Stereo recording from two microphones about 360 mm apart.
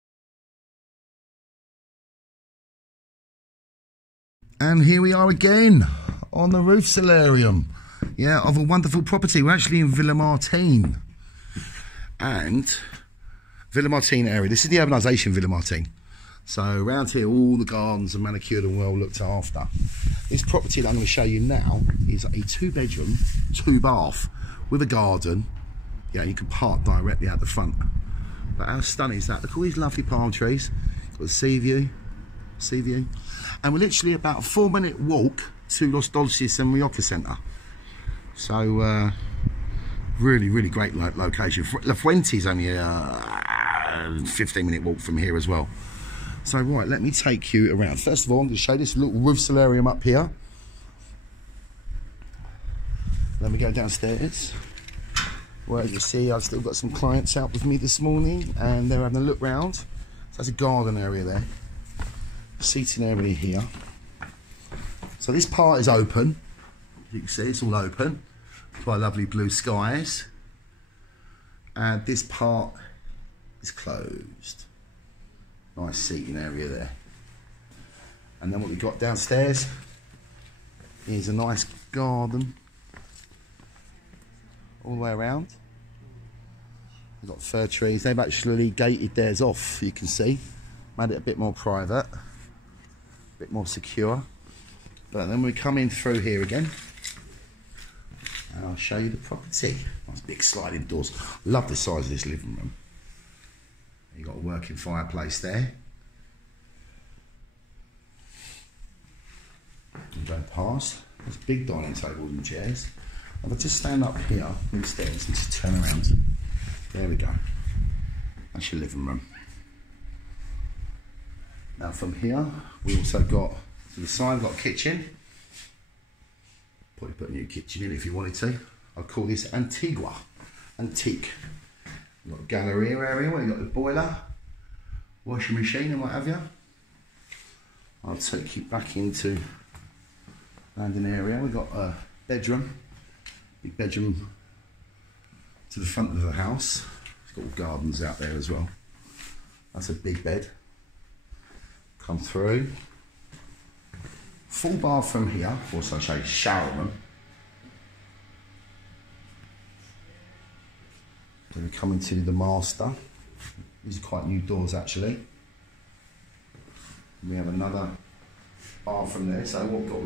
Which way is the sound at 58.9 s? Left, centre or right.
Centre.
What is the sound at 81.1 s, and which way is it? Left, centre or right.
Speech, centre.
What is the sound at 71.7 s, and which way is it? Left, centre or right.
Speech, centre.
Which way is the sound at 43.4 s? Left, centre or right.
Left.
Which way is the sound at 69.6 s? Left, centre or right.
Centre.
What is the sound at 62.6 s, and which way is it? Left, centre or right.
Speech, centre.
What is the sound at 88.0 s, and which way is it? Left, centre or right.
Speech, centre.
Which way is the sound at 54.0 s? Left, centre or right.
Left.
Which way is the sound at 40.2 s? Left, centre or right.
Centre.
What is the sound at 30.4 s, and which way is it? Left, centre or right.
Speech, left.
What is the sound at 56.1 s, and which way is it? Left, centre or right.
Speech, centre.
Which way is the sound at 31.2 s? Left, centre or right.
Left.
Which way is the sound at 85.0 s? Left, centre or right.
Centre.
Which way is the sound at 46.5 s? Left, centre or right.
Left.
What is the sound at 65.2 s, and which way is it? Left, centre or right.
Speech, centre.